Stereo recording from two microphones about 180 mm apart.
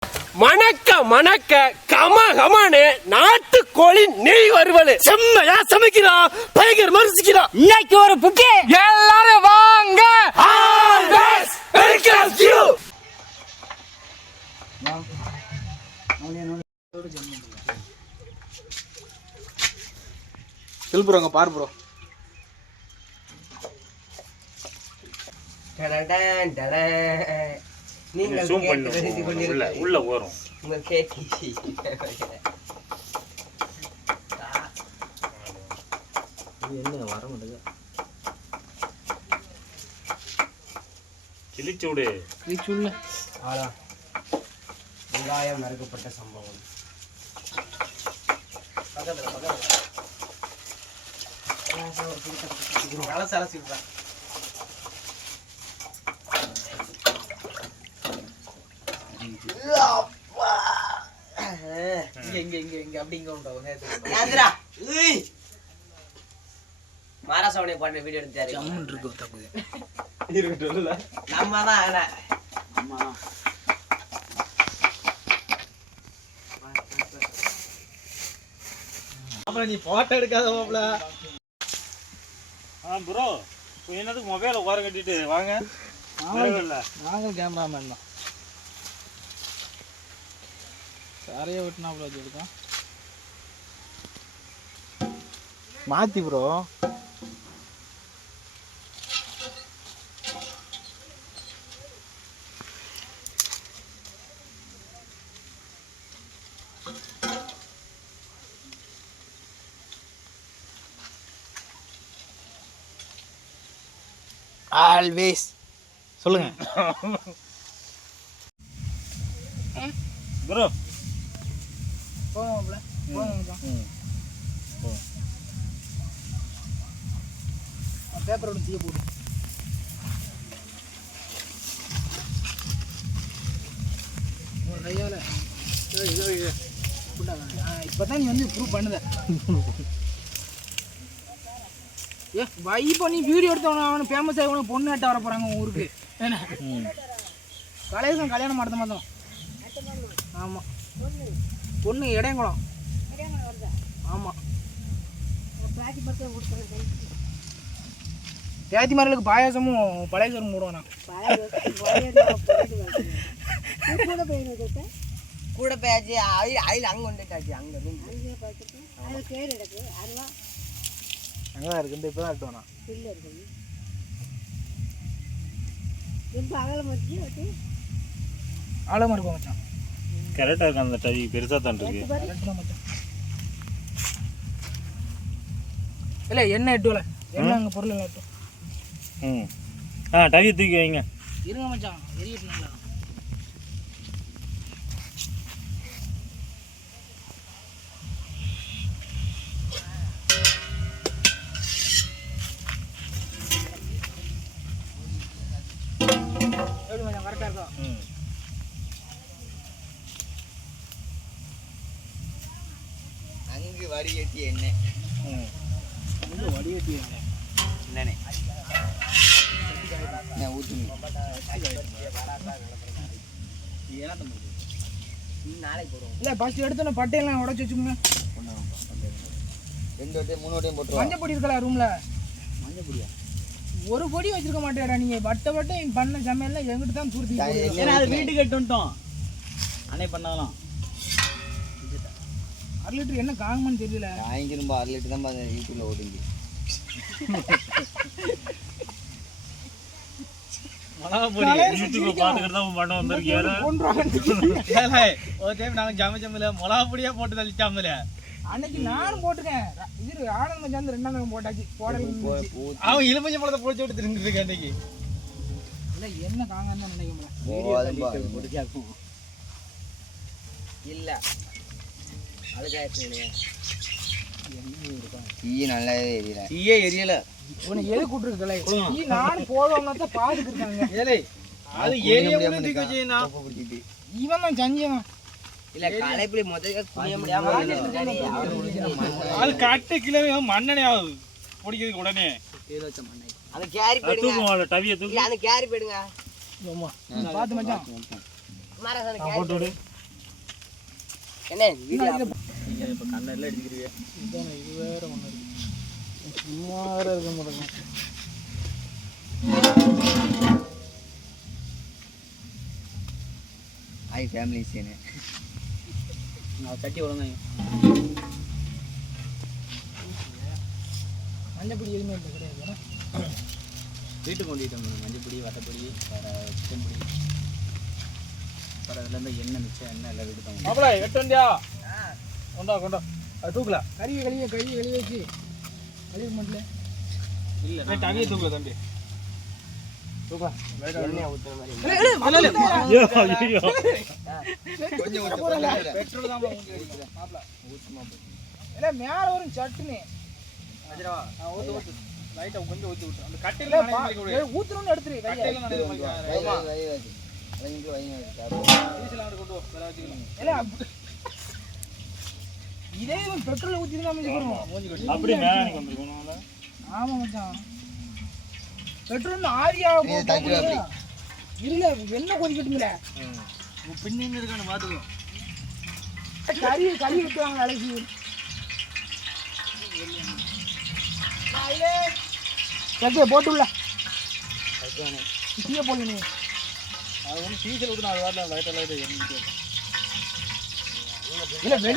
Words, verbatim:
மணக்க மணக்க கம கமனு நாட்டுக்கோழி நெய் வறுவல் செம்மையா சமைக்கிறோம், பயங்கரமா ருசிக்கிறோம். இன்னைக்கு ஒரு புக்கே, எல்லாரும் வாங்க. திருப்புறங்க பாரு ப்ரோ. நீங்க ஜூம் பண்ணு, உள்ள உள்ள வரும் உங்க கேக்கி. என்ன வர மாட்டேங்குது, கிளிச்சூடு கிளிச்சூடுல ஆளா வெங்காயம் நறுக்கப்பட்ட சம்பவம். பக்கத்துல பக்கத்துல நல்லா சரசிடுறா. இங்க இங்க இங்க அப்படிங்க உண்டவங்க யாத்ரா ஏய் மாராசவனே பண்ண வீடியோ எடுத்தாரு. ஜம்மன் இருக்கு தப்பு இருக்குதுல, நம்ம தான் அண்ணா நம்ம தான். அப்புறம் நீ போட்டோ எடுக்காத மாப்ள. ஆ ப்ரோ என்னது மொபைல ஓர கட்டிட்டு வாங்க. இல்ல நாங்க கேமராமேன் தான். சாரைய விட்டுனா ப்ரோ எடுக்க மாத்தி ப்ரோ. ஆல்வேஸ் சொல்லுங்க ப்ரோ. போங்க போங்க போங்க. பேப்பரோட தீய போடு. ஒரு கையால இப்பதான் நீ வந்து ப்ரூவ் பண்ணுத. ஏ இப்போ நீ வீடியோ எடுத்தவன அவனு ஃபேமஸ் ஆகி உனக்கு பொண்ணு கட்ட வர போறாங்க உங்க ஊருக்கு. என்ன கலையசம் கல்யாணம் மாட்ட மாட்டோம். ஆமாம் பொண்ணு இடையங்குளம். ஆமாம் தேதி மரலுக்கு பாயாசமும் பழைய சோறும் போடுவானா. கூட பேச்சு ஆயில் அங்கே வந்துட்டாச்சு. அங்கே அங்கே தான் இருக்கு. இப்போ தான் எடுத்தோண்ணா இல்லை இருக்குது. ரொம்ப அகலம் வச்சு ஆழமாக இருக்கும் மச்சான். கரெக்டாக இருக்கு. அந்த டவி பெருசாக தான் இருக்கு. இல்லை என்ன எட்டுவல என்ன அங்கே பொருள் எல்லாம் எட்டும். ம் ஆ டவி தூக்கி வைங்க. இருங்க மச்சான் எரியட்டு நல்லா. கொஞ்சம் கரெக்டாக இருக்கும். அங்கு வடிகட்டி எண்ணெய் அங்கே வடிகட்டி எண்ணெய் என்னண்ணே ஊற்றுங்க நாளைக்கு போடுவோம். இல்லை ஃபஸ்ட்டு எடுத்தோன்னே பட்டையெல்லாம் உடச்சி வச்சுக்கோங்க. ரெண்டு வட்டையும் மூணு வட்டையும் போட்டு மஞ்சள் பொடி இருக்கலாம் ரூமில். மஞ்சள் பொடியா? ஒரு பொடி வச்சிருக்க மாட்டேடா நீங்க. வட்ட வட்ட பண்ண சமையல்லாம் எங்கிட்ட தான் தூர்த்தி. ஏன்னா அது வீட்டுக்கு எட்டு வந்துட்டோம் அன்னை பண்ணலாம். அரை லிட்டர் என்ன காங்கன்னு தெரியல. வாங்கி ரொம்ப அரை லிட்டர் தான் யூடியூப்ல ஓடுங்க. ஒரு டைம் நாங்க சமைச்சோம்ல மிளகா பொடியா போட்டு தள்ளிச்சாமல. அன்னைக்கு நானும் போட்டுக்கேன். இது ஆனந்த சேர்ந்து ரெண்டாம் தரம் போட்டாச்சு. போடல அவன் இலுமிச்சை பழத்தை போட்டு விட்டு திரும்பிட்டு இருக்கேன் அன்னைக்கு. இல்லை என்ன காங்கன்னு தான் நினைக்கிறேன். இல்லை அதுக்காக தீய நல்லா எரியல. தீயே எரியல. உனக்கு எது கூட்டுருக்கல தீ நானும் போடுவோம்னா தான் பாதுக்கு இருக்காங்க. ஏலே அது ஏரிய தூக்கி வச்சேனா இவன் தான் சஞ்சவன். இல்ல களைப்புல முதல்ல குனிய முடியாம அது கட்ட கிலோ மண்ணனே ஆகுது பொடிக்கிறதுக்கு உடனே. ஏதோ வச்ச மண்ணை அந்த கேரி போடுங்க. தூக்குவால டவிய தூக்கு. இல்ல அந்த கேரி போடுங்க. ஆமா பாத்து மச்சான் மாரா அந்த கேரி போடு. என்ன வீடியோ நீங்க இப்ப கண்ணெல்லாம் அடிச்சிக்கிறீங்க. இதானே இது வேற ஒண்ணு இருக்கு. சும்மாரா இருக்க மாட்டேங்க. Hi family Seneh. நான் கட்டி விடுங்க. மஞ்சப்பொடி எதுவுமே இல்லை கிடையாது. வீட்டுக்கு கொண்டுட்டோம் மஞ்சப்பொடி வட்டப்பொடி வேறு சிக்கன் பொடி வேறு அதில் இருந்தால் எண்ணெய் மிச்சம் எண்ணெய் எல்லாம் வீட்டுக்கு மாப்பிள எட்டு வண்டியா கொண்டா கொண்டா அது தூக்கல. கறியை கழுவி கழுவி கழுவி வச்சு கழுவி மட்டும் இல்லை டவியை தூக்கல தம்பி தூக்கலாம். பெட்ரோல் தான் இல்லை மேலே வரும் சட்டுன்னு ஊற்று ஊற்று லைட்டாக கொஞ்சம் ஊற்றி விட்டு அந்த கட்டையில் ஊற்றணும்னு எடுத்துரு. இதே பெட்ரோல் ஊற்றி தான் அப்படி ஆமாம் மச்சான். பெட்ரோல் ஆரியா இல்ல என்ன கொதிக்கட்டுங்களே பின்னு இருக்கான்னு பாத்துக்கோ. கறி கறி விட்டுவாங்க அழைச்சி. சட்டியை போட்டுள்ள டீயை போடல நீ. அது ஒன்று டீசல் ஊற்றினா அது வரல லைட்டாக லைட்டாக இல்லை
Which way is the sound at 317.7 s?
5° right (ahead or behind).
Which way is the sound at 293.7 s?
30° left (ahead or behind).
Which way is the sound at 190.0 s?
40° left (ahead or behind).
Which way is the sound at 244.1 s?
45° left (ahead or behind).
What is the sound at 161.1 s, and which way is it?
Speech, 35° left (ahead or behind).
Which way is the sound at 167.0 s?
40° left (ahead or behind).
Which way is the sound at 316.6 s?
5° left (ahead or behind).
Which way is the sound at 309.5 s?
Centre (ahead or behind).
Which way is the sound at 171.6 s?
Centre (ahead or behind).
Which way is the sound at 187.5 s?
Centre (ahead or behind).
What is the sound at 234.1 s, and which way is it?
Speech, 5° right (ahead or behind).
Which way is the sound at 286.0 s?
60° left (ahead or behind).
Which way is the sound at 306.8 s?
15° left (ahead or behind).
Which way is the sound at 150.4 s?
5° left (ahead or behind).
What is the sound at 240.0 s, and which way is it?
Sizzle, 15° left (ahead or behind).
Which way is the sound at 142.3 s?
Centre (ahead or behind).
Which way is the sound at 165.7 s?
50° left (ahead or behind).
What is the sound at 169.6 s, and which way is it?
Speech, 35° left (ahead or behind).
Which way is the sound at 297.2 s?
5° right (ahead or behind).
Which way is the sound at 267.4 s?
5° left (ahead or behind).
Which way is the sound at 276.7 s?
65° left (ahead or behind).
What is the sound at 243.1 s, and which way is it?
Speech, 10° right (ahead or behind).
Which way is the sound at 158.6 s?
5° left (ahead or behind).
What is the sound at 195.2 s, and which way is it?
Dog, 35° left (ahead or behind).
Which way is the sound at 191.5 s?
10° right (ahead or behind).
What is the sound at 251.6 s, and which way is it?
Speech, 5° right (ahead or behind).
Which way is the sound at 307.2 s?
30° left (ahead or behind).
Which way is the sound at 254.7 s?
Centre (ahead or behind).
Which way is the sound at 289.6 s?
10° left (ahead or behind).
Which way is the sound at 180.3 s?
50° left (ahead or behind).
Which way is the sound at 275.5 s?
55° left (ahead or behind).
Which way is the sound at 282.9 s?
15° left (ahead or behind).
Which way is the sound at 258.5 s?
20° right (ahead or behind).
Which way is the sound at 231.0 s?
5° right (ahead or behind).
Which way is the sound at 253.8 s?
15° right (ahead or behind).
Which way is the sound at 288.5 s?
60° left (ahead or behind).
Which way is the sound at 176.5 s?
40° left (ahead or behind).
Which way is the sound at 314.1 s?
55° left (ahead or behind).